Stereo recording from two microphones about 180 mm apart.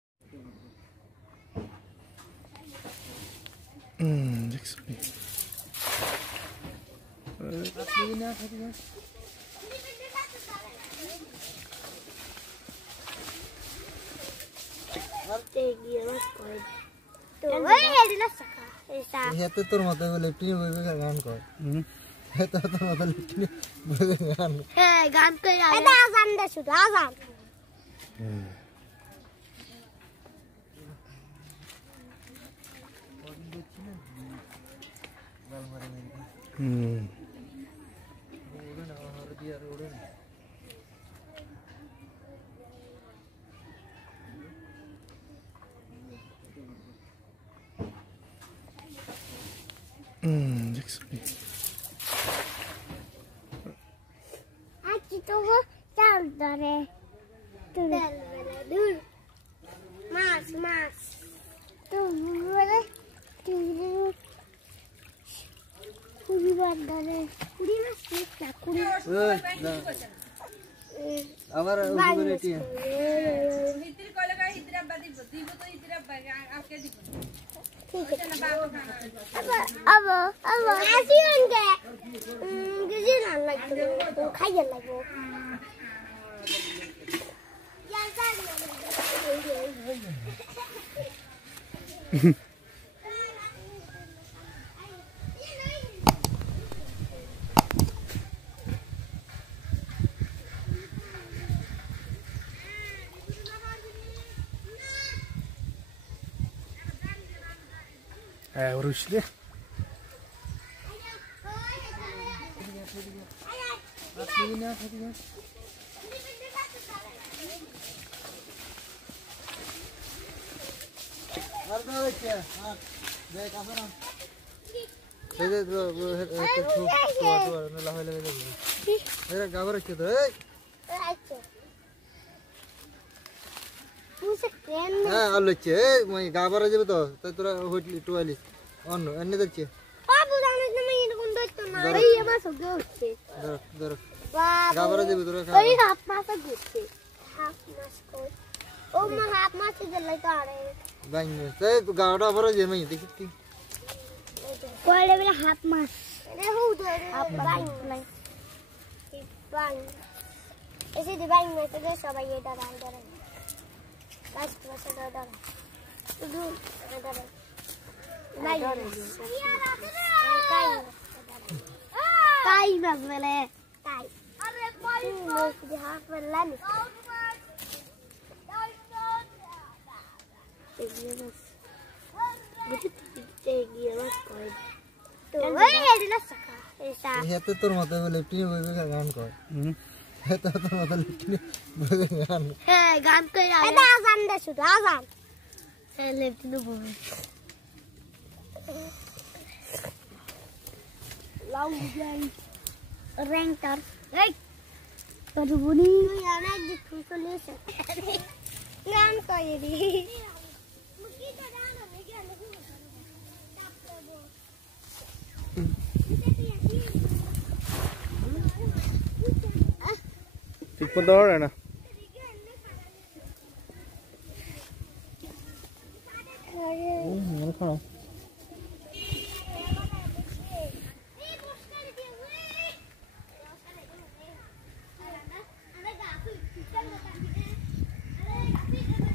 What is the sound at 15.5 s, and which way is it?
Speech, 30° left (ahead or behind).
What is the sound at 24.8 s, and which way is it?
A child's voice, 70° left (ahead or behind).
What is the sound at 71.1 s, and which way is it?
Bird, centre (ahead or behind).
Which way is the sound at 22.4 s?
30° left (ahead or behind).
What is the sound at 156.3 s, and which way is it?
Speech, 20° right (ahead or behind).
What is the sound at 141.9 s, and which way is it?
A child's voice, 20° left (ahead or behind).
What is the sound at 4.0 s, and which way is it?
Speech, centre (ahead or behind).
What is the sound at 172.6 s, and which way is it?
A child's voice, 10° left (ahead or behind).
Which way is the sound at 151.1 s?
Centre (ahead or behind).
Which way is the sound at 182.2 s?
25° left (ahead or behind).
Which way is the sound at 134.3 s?
20° right (ahead or behind).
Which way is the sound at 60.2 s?
65° left (ahead or behind).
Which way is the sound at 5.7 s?
10° left (ahead or behind).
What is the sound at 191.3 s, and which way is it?
Speech, 35° left (ahead or behind).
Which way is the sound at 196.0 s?
65° left (ahead or behind).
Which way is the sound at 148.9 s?
15° right (ahead or behind).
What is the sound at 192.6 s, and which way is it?
A child's voice, 70° left (ahead or behind).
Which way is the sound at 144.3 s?
15° right (ahead or behind).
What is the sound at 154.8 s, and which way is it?
Speech, 50° right (ahead or behind).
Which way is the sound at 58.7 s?
45° left (ahead or behind).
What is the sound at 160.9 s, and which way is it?
Speech, 25° right (ahead or behind).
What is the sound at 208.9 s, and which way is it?
A child's voice, 45° left (ahead or behind).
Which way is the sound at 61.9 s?
50° left (ahead or behind).